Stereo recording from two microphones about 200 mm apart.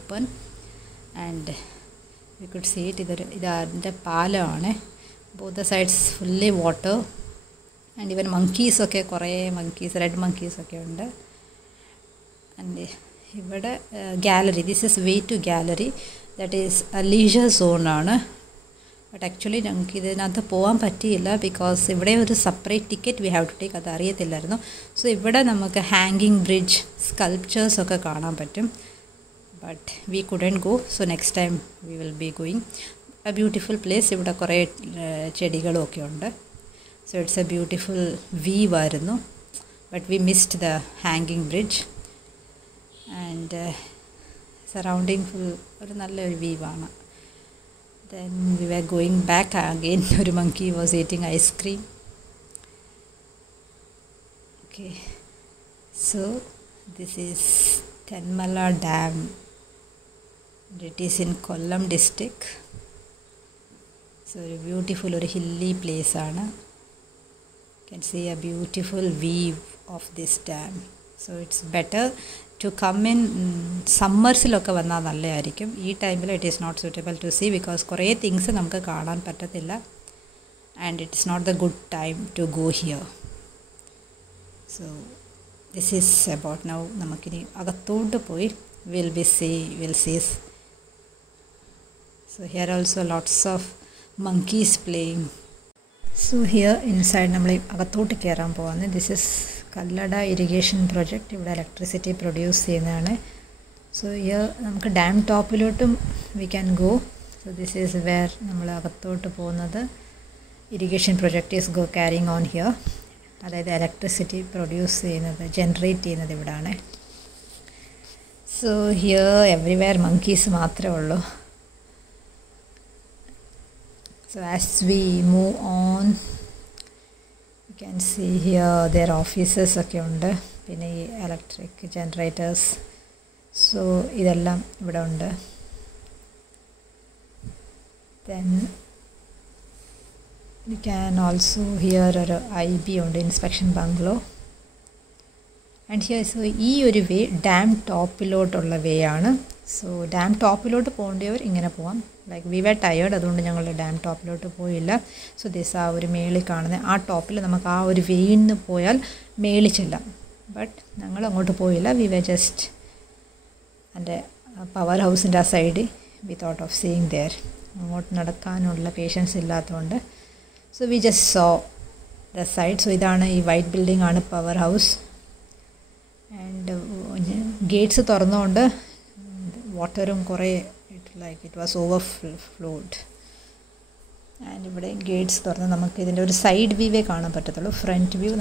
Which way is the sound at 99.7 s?
5° right (ahead or behind).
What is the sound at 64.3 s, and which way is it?
Speech, 5° right (ahead or behind).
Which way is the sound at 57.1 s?
5° right (ahead or behind).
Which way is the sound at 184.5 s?
Centre (ahead or behind).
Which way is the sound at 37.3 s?
5° right (ahead or behind).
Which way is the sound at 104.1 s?
5° right (ahead or behind).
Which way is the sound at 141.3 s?
Centre (ahead or behind).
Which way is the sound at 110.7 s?
10° right (ahead or behind).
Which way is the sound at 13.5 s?
Centre (ahead or behind).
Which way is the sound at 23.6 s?
5° right (ahead or behind).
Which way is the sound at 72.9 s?
5° right (ahead or behind).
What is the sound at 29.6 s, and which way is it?
A woman's voice, 5° right (ahead or behind).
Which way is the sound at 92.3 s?
10° right (ahead or behind).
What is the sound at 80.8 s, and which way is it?
Speech, 5° right (ahead or behind).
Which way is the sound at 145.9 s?
5° right (ahead or behind).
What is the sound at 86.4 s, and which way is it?
Speech, 5° left (ahead or behind).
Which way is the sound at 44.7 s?
Centre (ahead or behind).